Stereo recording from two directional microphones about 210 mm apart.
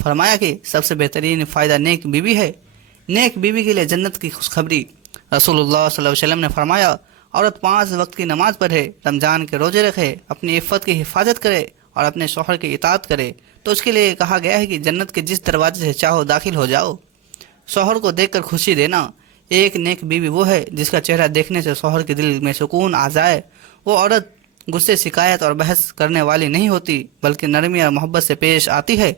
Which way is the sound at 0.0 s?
45° right (ahead or behind).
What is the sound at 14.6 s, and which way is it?
Speech, 45° right (ahead or behind).